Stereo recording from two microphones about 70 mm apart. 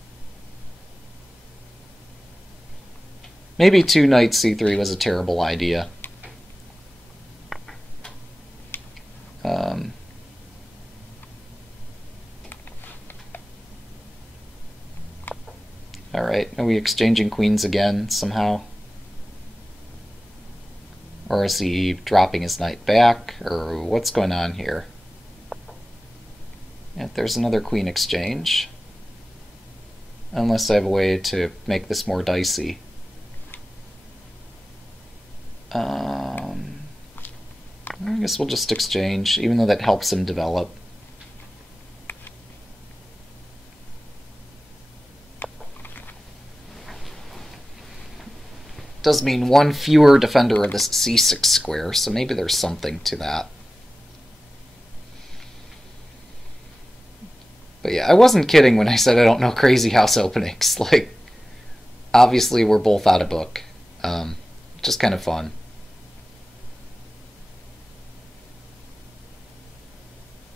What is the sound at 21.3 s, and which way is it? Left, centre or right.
Speech, centre.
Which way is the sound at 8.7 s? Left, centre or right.
Left.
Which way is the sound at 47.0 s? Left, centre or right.
Centre.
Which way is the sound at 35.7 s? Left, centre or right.
Centre.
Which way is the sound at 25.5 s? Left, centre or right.
Centre.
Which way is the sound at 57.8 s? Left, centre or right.
Centre.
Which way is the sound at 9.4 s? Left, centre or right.
Centre.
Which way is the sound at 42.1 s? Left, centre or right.
Left.